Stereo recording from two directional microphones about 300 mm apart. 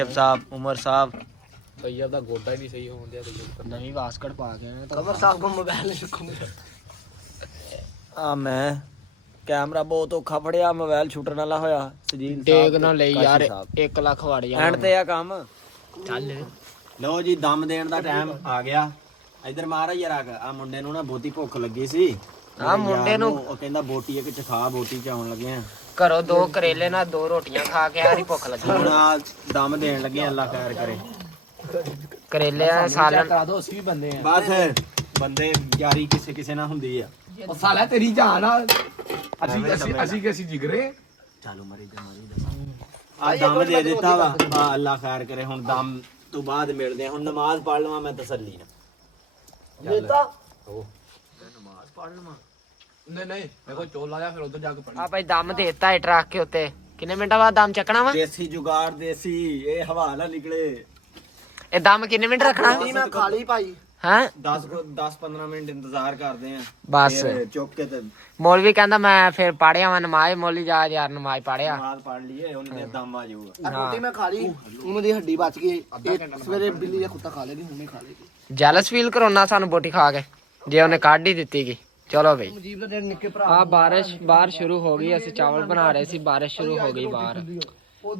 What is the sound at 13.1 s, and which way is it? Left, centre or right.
Speech, centre.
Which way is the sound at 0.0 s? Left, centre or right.
Centre.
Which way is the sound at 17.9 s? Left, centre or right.
Centre.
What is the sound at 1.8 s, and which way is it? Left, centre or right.
Speech, left.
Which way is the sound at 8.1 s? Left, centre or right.
Centre.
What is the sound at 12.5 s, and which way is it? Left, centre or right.
Speech, left.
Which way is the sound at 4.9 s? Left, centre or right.
Centre.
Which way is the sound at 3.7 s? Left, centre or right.
Centre.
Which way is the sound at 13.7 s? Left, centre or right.
Left.